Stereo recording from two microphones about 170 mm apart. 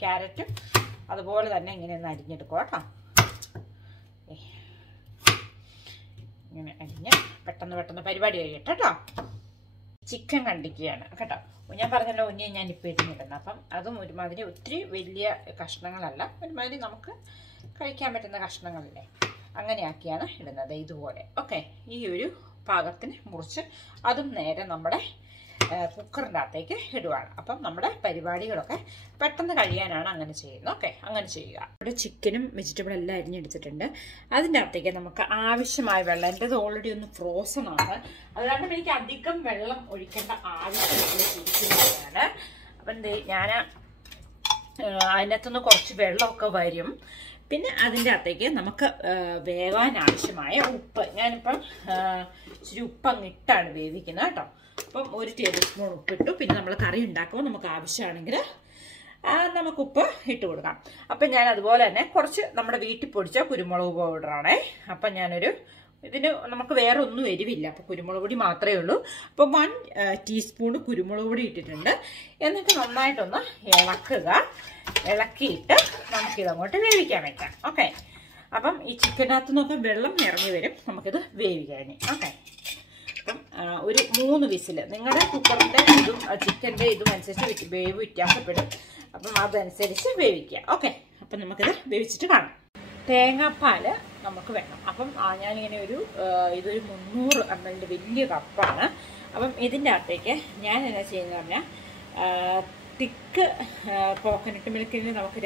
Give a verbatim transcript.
ക്യാരറ്റും അതുപോലെ തന്നെ ഇങ്ങനെ ഒന്ന് അരിഞ്ഞെടുക്കുക കേട്ടോ. ഇങ്ങനെ അരിഞ്ഞ് പെട്ടെന്ന് പെട്ടെന്ന് പരിപാടി കഴിയട്ടെ കേട്ടോ. ചിക്കൻ കണ്ടിക്കുകയാണ് കേട്ടോ. ഞാൻ പറഞ്ഞല്ലോ ഒന്നിയെ ഞാൻ ഇപ്പം ഇരിഞ്ഞിടുന്നത്. അപ്പം അതും ഒരുമാതിരി ഒത്തിരി വലിയ കഷ്ണങ്ങളല്ല, ഒരുമാതിരി നമുക്ക് കഴിക്കാൻ പറ്റുന്ന കഷ്ണങ്ങളല്ലേ, അങ്ങനെയാക്കിയാണ് ഇടുന്നത്. ഇതുപോലെ ഓക്കെ ഈ ഒരു പാകത്തിന് മുറിച്ച് അതും നേരെ നമ്മുടെ കുക്കറിൻ്റെ അകത്തേക്ക് ഇടുവാണ്. അപ്പം നമ്മുടെ പരിപാടികളൊക്കെ പെട്ടെന്ന് കഴിയാനാണ് അങ്ങനെ ചെയ്യുന്നത്. ഓക്കെ അങ്ങനെ ചെയ്യുക. ഇവിടെ ചിക്കനും വെജിറ്റബിൾ എല്ലാം അരിഞ്ഞെടുത്തിട്ടുണ്ട്. അതിൻ്റെ അകത്തേക്ക് നമുക്ക് ആവശ്യമായ വെള്ളം, എൻ്റെത് ഓൾറെഡി ഒന്ന് ഫ്രോസൺ ആണ്, അതുകൊണ്ട് എനിക്ക് അധികം വെള്ളം ഒഴിക്കേണ്ട ആവശ്യമില്ല ചിരിക്കുന്നതാണ്. അപ്പം എന്ത് ഞാൻ അതിനകത്തുനിന്ന് കുറച്ച് വെള്ളമൊക്കെ വരും. പിന്നെ അതിൻ്റെ അകത്തേക്ക് നമുക്ക് വേവാൻ ആവശ്യമായ ഉപ്പ്, ഞാനിപ്പം ഇച്ചിരി ഉപ്പ് അങ്ങ് ഇട്ടാണ് വേവിക്കുന്നത് കേട്ടോ. അപ്പം ഒരു ടേബിൾ സ്പൂൺ ഉപ്പിട്ടു. പിന്നെ നമ്മൾ കറി ഉണ്ടാക്കുമ്പോൾ നമുക്ക് ആവശ്യമാണെങ്കിൽ നമുക്ക് ഉപ്പ് ഇട്ട് കൊടുക്കാം. അപ്പം ഞാൻ അതുപോലെ തന്നെ കുറച്ച് നമ്മുടെ വീട്ടിൽ പൊടിച്ച കുരുമുളക് പൗഡറാണേ. അപ്പം ഞാനൊരു ഇതിന് നമുക്ക് വേറെ ഒന്നും എരിവില്ല, അപ്പോൾ കുരുമുളക് പൊടി മാത്രമേ ഉള്ളൂ. അപ്പോൾ വൺ ടീസ്പൂൺ കുരുമുളക് പൊടി ഇട്ടിട്ടുണ്ട്. എന്നിട്ട് നന്നായിട്ടൊന്ന് ഇളക്കുക. ഇളക്കിയിട്ട് നമുക്കിതങ്ങോട്ട് വേവിക്കാൻ വെക്കാം. ഓക്കെ അപ്പം ഈ ചിക്കനകത്ത് നിന്നൊക്കെ വെള്ളം ഇറങ്ങി വരും, നമുക്കിത് വേവിക്കാൻ. ഓക്കെ അപ്പം ഒരു മൂന്ന് വിസിൽ, നിങ്ങളുടെ കുക്കറിൻ്റെ ഇതും ചിക്കൻ്റെ ഇതും അനുസരിച്ച് വേവ് വ്യത്യാസപ്പെടും. അപ്പം അതനുസരിച്ച് വേവിക്കുക. ഓക്കെ അപ്പം നമുക്കിത് വേവിച്ചിട്ട് കാണാം. തേങ്ങാപ്പാൽ നമുക്ക് വേണം. അപ്പം ഞാനിങ്ങനെ ഒരു ഇതൊരു മുന്നൂറ് എം എല്ലിൻ്റെ വലിയ കപ്പാണ്. അപ്പം ഇതിൻ്റെ അകത്തേക്ക് ഞാൻ എന്നാ ചെയ്യുന്നത് പറഞ്ഞാൽ തിക്ക് കോക്കനട്ട് മിൽക്കിന് നമുക്ക്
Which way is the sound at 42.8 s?
20° right (ahead or behind).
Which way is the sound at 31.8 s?
35° right (ahead or behind).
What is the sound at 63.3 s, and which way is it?
A woman's voice, 15° right (ahead or behind).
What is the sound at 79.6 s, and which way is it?
Speech, 55° right (ahead or behind).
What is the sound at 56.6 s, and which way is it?
Speech, 65° right (ahead or behind).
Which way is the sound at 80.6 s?
35° right (ahead or behind).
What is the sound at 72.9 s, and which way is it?
A woman's voice, 5° right (ahead or behind).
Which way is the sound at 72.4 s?
20° right (ahead or behind).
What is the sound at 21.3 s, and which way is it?
Speech, 25° right (ahead or behind).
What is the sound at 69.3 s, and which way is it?
Speech, 35° right (ahead or behind).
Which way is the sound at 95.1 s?
30° right (ahead or behind).